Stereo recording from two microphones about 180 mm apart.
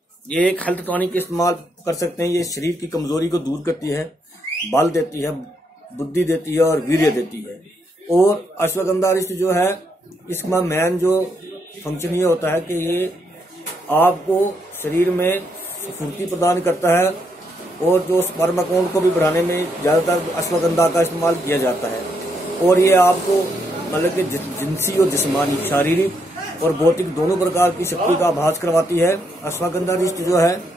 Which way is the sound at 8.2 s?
15° left (ahead or behind).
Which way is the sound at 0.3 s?
5° left (ahead or behind).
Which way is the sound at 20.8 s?
15° left (ahead or behind).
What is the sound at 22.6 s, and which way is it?
A man's voice, 15° left (ahead or behind).